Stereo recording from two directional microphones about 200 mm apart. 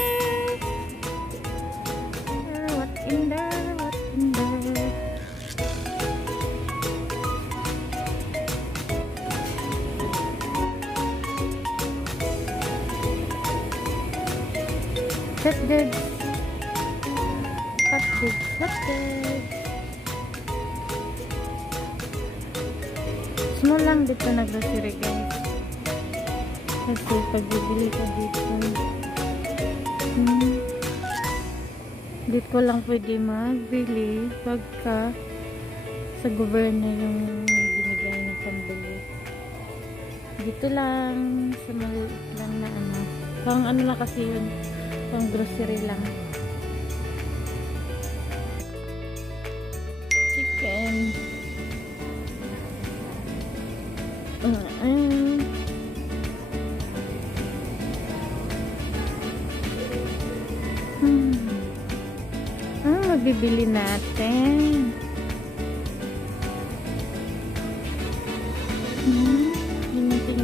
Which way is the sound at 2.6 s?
Centre (ahead or behind).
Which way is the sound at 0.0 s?
Centre (ahead or behind).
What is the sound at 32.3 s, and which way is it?
Speech, 20° left (ahead or behind).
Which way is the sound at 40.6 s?
20° left (ahead or behind).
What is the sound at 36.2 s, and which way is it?
Speech, 15° left (ahead or behind).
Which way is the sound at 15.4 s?
10° left (ahead or behind).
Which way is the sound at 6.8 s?
Centre (ahead or behind).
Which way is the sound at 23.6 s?
Centre (ahead or behind).